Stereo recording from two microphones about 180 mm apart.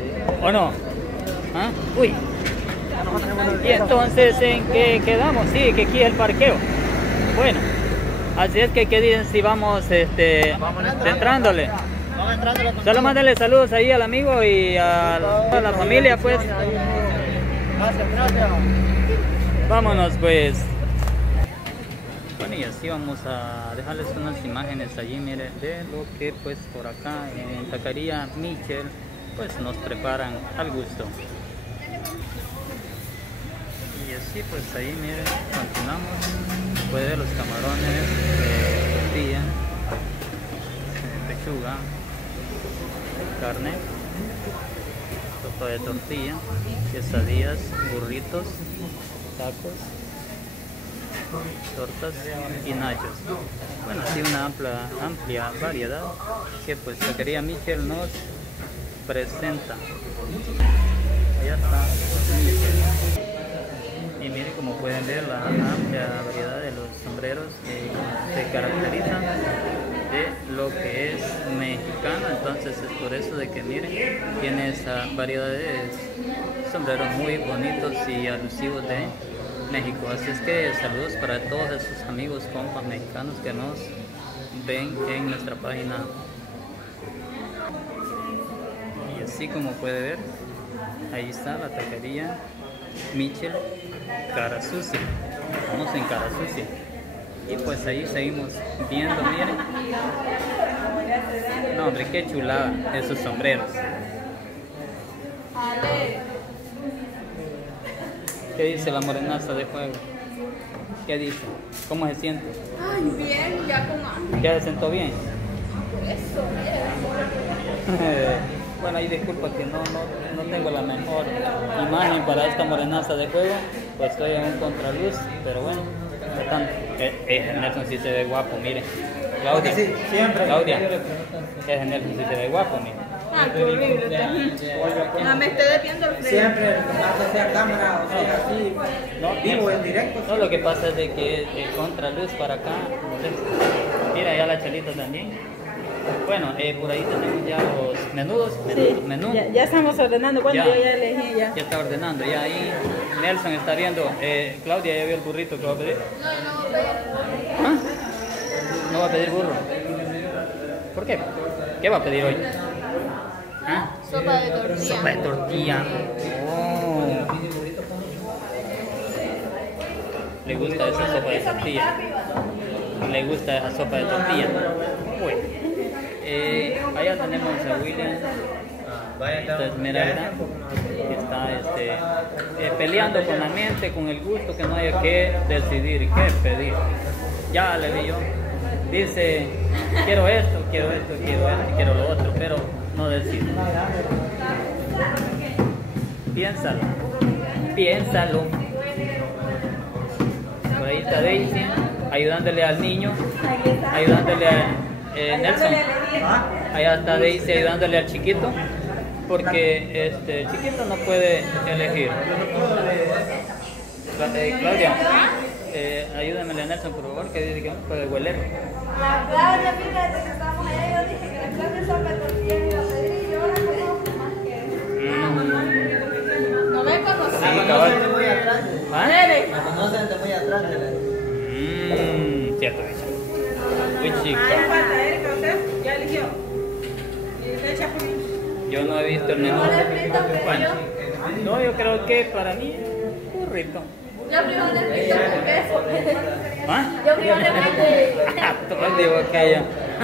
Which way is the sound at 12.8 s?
5° left (ahead or behind).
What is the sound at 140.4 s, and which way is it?
Speech, 5° left (ahead or behind).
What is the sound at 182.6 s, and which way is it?
Speech, 10° left (ahead or behind).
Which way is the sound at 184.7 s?
10° left (ahead or behind).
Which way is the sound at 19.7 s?
Centre (ahead or behind).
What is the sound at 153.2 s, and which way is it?
Speech, 5° left (ahead or behind).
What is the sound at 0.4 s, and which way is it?
Speech, 10° left (ahead or behind).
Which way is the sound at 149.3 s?
45° left (ahead or behind).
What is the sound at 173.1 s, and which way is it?
A man's voice, centre (ahead or behind).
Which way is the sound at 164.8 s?
Centre (ahead or behind).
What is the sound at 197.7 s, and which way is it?
Speech, 10° left (ahead or behind).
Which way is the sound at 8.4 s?
5° left (ahead or behind).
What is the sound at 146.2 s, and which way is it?
Speech, 5° left (ahead or behind).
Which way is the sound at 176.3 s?
5° left (ahead or behind).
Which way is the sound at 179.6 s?
10° left (ahead or behind).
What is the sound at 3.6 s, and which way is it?
Speech, 5° left (ahead or behind).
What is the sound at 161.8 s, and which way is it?
A man's voice, centre (ahead or behind).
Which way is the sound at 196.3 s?
15° left (ahead or behind).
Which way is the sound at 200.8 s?
10° left (ahead or behind).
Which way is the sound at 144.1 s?
5° left (ahead or behind).